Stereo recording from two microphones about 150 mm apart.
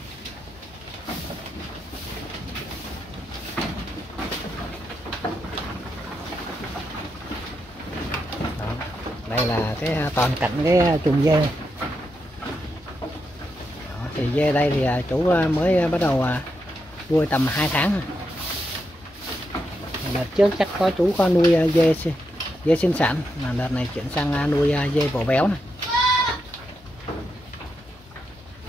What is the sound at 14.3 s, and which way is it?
Speech, 10° left (ahead or behind).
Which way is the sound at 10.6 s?
20° right (ahead or behind).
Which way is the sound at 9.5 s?
15° left (ahead or behind).